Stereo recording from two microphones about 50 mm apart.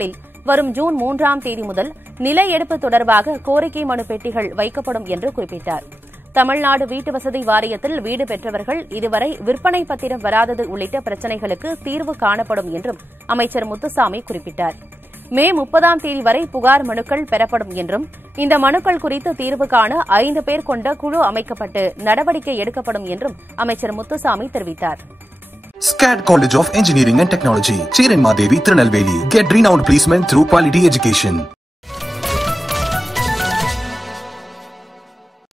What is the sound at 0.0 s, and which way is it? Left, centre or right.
A woman's voice, right.